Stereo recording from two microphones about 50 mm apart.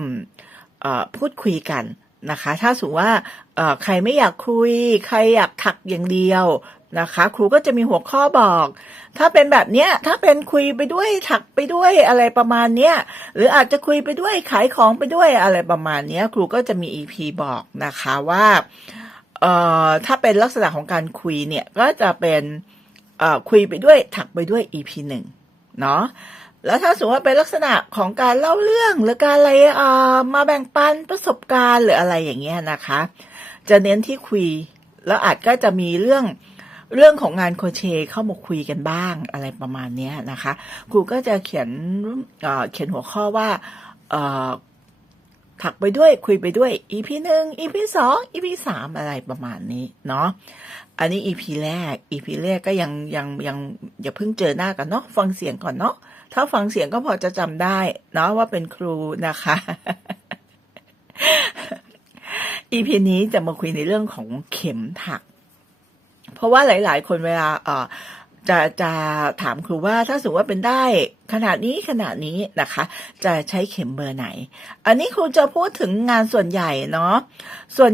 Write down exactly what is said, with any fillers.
พูดคุยกันนะคะถ้าสมมติว่าใครไม่อยากคุยใครอยากถักอย่างเดียวนะคะครูก็จะมีหัวข้อบอกถ้าเป็นแบบเนี้ยถ้าเป็นคุยไปด้วยถักไปด้วยอะไรประมาณเนี้ยหรืออาจจะคุยไปด้วยขายของไปด้วยอะไรประมาณเนี้ยครูก็จะมี อี พี บอกนะคะว่าเอ่อถ้าเป็นลักษณะของการคุยเนี่ยก็จะเป็นเอ่อคุยไปด้วยถักไปด้วย อี พี หนึ่งเนาะแล้วถ้าสมมติว่าเป็นลักษณะของการเล่าเรื่องหรือการอะไรเอ่อมาแบ่งปันประสบการณ์หรืออะไรอย่างเงี้ยนะคะจะเน้นที่คุยแล้วอาจก็จะมีเรื่องเรื่องของงานโครเชต์เข้ามาคุยกันบ้างอะไรประมาณนี้นะคะครูก็จะเขียนเอ่อเขียนหัวข้อว่าเอ่อถักไปด้วยคุยไปด้วย อี พี หนึ่ง อี พี สอง อี พี สามอะไรประมาณนี้เนาะอันนี้ อี พี แรก อี พี แรกก็ยังยังยังอย่าเพิ่งเจอหน้ากันเนาะฟังเสียงก่อนเนาะถ้าฟังเสียงก็พอจะจำได้เนาะว่าเป็นครูนะคะ อี พี นี้จะมาคุยในเรื่องของเข็มถักเพราะว่าหลายๆคนเวลาเอ่อจะจะถามครูว่าถ้าสมมติว่าเป็นได้ขนาดนี้ขนาดนี้นะคะจะใช้เข็มเบอร์ไหนอันนี้ครูจะพูดถึงงานส่วนใหญ่เนาะส่วน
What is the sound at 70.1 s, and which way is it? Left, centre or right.
Speech, centre.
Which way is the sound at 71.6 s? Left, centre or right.
Right.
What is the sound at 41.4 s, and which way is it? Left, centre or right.
Speech, centre.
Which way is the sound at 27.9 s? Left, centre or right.
Right.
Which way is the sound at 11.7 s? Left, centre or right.
Right.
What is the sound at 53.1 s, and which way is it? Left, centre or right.
Speech, right.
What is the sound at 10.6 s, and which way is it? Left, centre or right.
Speech, right.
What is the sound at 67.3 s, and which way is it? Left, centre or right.
Speech, centre.